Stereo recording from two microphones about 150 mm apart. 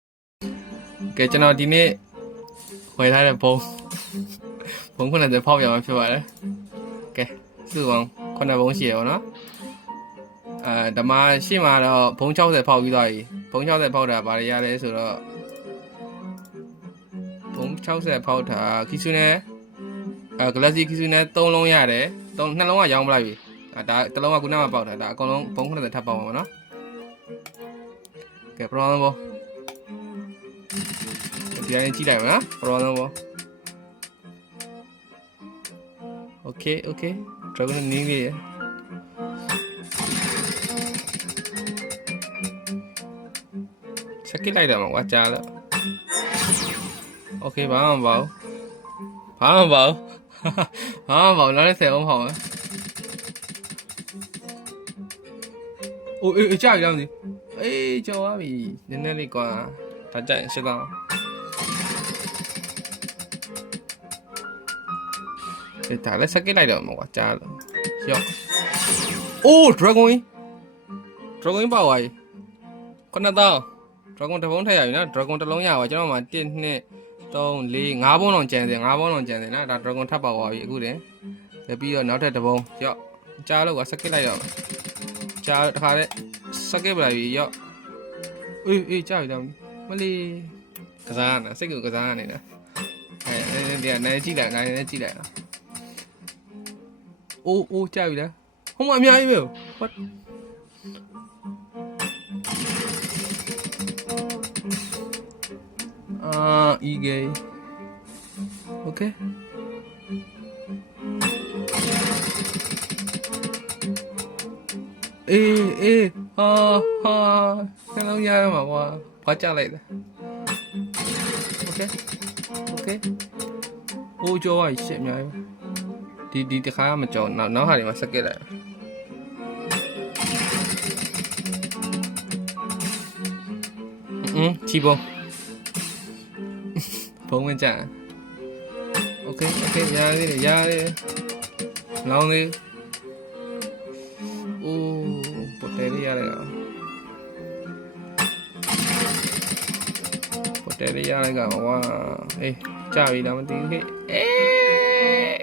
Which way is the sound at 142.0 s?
80° right.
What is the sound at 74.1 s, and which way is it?
Speech, 85° right.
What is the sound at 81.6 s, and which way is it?
Speech, 80° right.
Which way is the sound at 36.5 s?
65° right (ahead or behind).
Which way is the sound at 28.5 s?
85° right.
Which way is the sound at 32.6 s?
55° right (ahead or behind).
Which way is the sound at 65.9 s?
75° right (ahead or behind).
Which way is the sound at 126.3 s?
90° right.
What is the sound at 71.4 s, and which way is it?
Speech, 45° right (ahead or behind).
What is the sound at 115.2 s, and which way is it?
Speech, 90° right.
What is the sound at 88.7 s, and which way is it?
Speech, 90° right.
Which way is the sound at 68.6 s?
25° right (ahead or behind).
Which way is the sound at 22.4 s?
75° right (ahead or behind).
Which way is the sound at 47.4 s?
70° right (ahead or behind).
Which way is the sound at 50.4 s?
90° right.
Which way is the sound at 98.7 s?
80° right.